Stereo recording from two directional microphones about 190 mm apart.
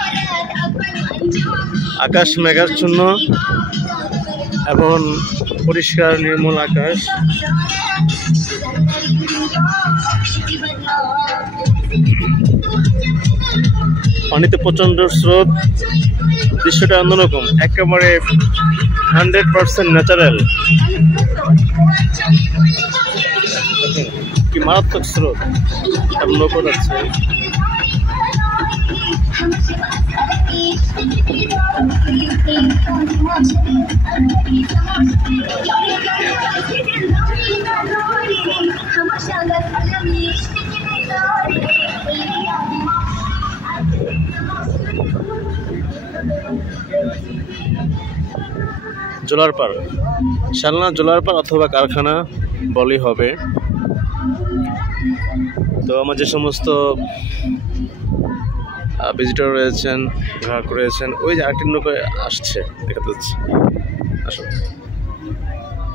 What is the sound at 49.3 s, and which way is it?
Speech, 25° right (ahead or behind).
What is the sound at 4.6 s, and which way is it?
Speech, 25° right (ahead or behind).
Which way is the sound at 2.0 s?
20° right (ahead or behind).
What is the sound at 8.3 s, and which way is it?
Music, 5° left (ahead or behind).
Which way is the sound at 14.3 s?
25° right (ahead or behind).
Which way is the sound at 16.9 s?
25° right (ahead or behind).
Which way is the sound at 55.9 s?
45° right (ahead or behind).